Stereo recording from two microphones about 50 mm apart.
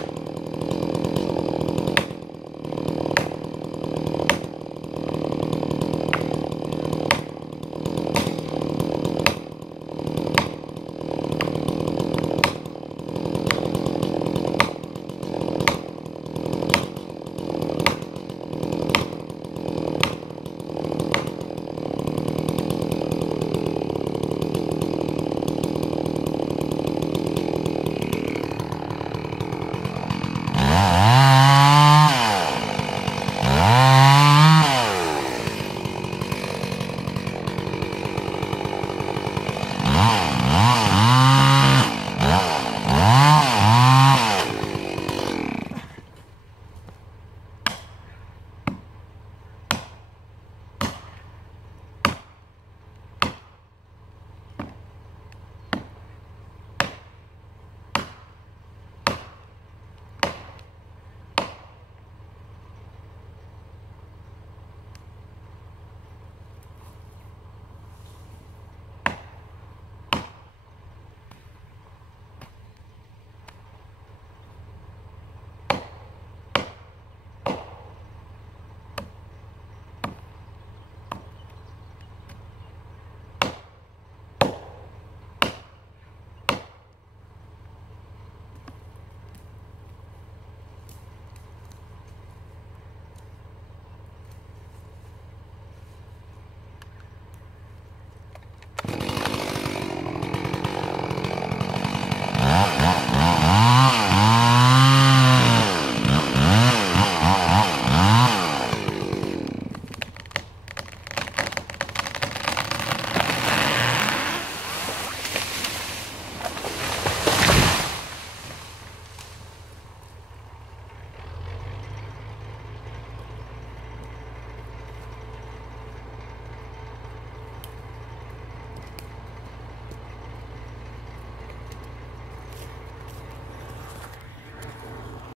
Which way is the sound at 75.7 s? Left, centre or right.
Left.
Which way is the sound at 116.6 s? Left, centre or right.
Centre.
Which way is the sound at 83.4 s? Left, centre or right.
Left.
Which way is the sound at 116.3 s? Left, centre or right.
Right.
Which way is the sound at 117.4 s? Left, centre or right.
Centre.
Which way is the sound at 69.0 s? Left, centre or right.
Left.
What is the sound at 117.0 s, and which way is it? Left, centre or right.
Boat, centre.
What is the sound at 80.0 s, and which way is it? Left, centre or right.
Chop, left.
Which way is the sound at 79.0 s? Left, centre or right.
Left.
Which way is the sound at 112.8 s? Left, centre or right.
Left.